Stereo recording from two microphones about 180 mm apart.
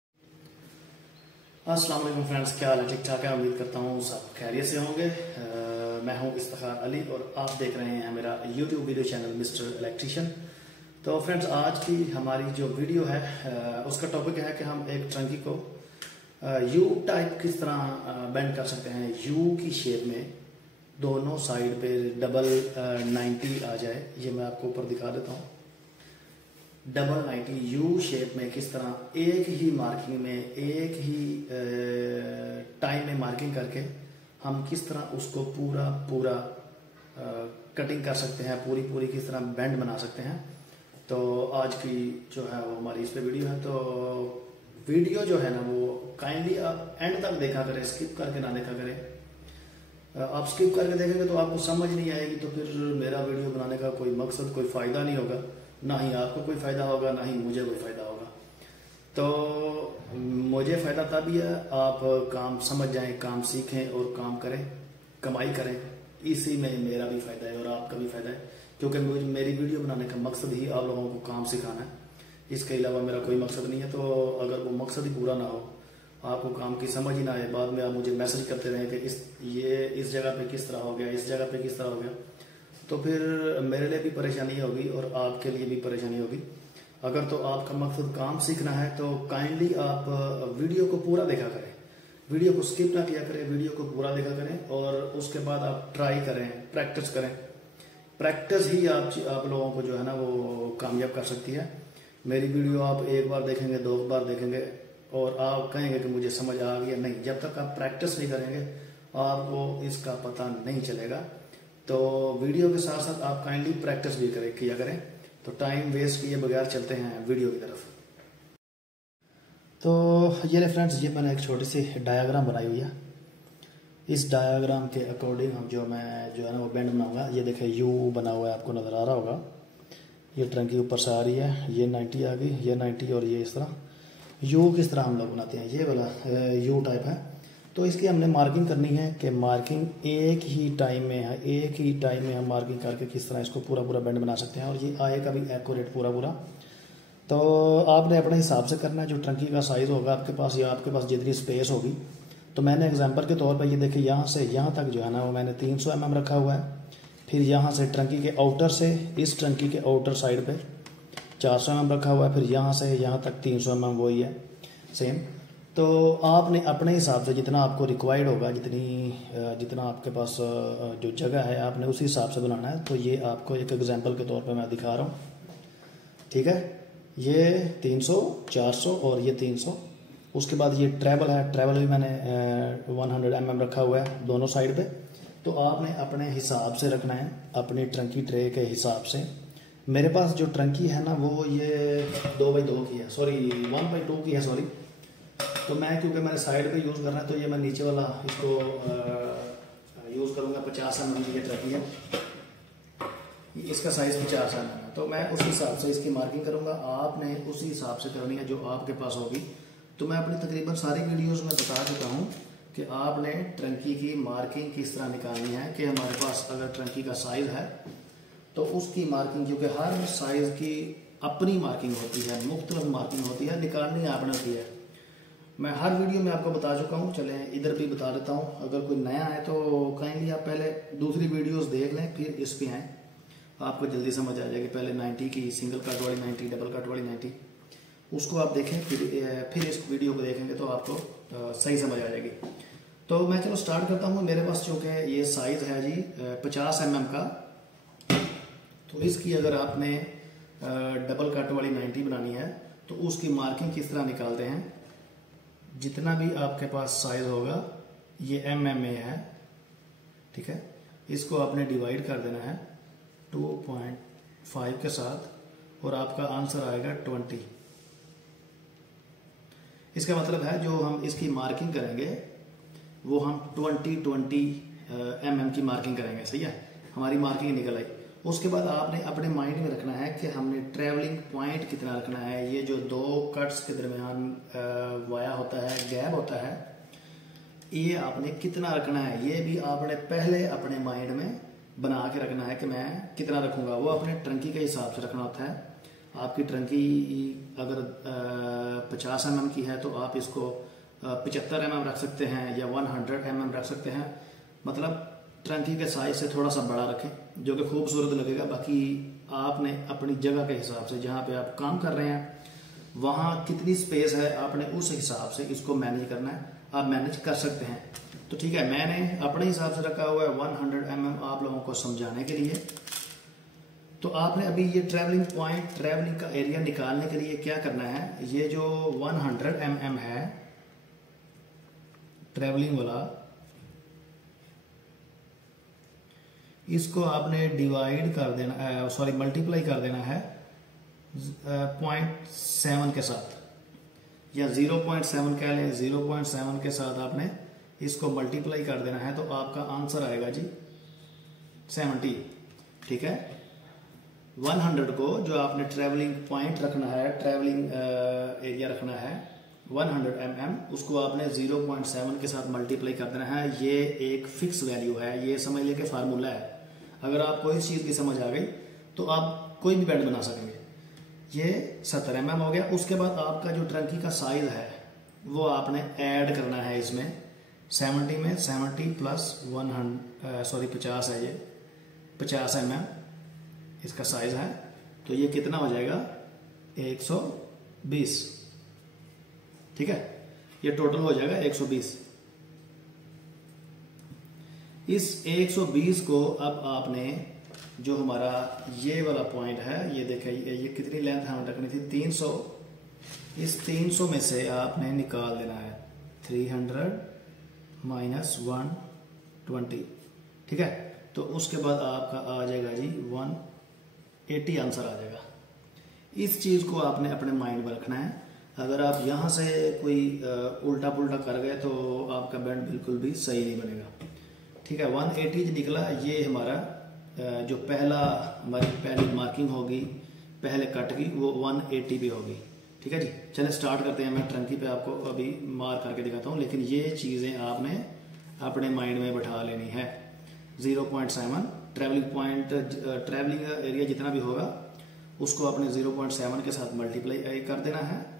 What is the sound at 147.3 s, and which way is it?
Speech, 40° left (ahead or behind).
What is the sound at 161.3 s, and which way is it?
Speech, 30° left (ahead or behind).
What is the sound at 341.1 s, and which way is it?
A man's voice, centre (ahead or behind).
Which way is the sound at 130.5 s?
30° left (ahead or behind).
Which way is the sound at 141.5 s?
30° left (ahead or behind).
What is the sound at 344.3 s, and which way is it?
A man's voice, centre (ahead or behind).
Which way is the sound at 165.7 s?
40° left (ahead or behind).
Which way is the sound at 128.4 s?
30° left (ahead or behind).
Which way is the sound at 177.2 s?
45° left (ahead or behind).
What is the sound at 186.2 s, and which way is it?
A man's voice, 45° left (ahead or behind).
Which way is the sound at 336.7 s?
Centre (ahead or behind).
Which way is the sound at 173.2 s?
35° left (ahead or behind).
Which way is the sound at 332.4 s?
Centre (ahead or behind).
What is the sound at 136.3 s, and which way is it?
Speech, 50° left (ahead or behind).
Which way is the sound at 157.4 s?
35° left (ahead or behind).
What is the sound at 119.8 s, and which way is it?
Speech, 20° left (ahead or behind).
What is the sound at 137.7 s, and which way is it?
Speech, 45° left (ahead or behind).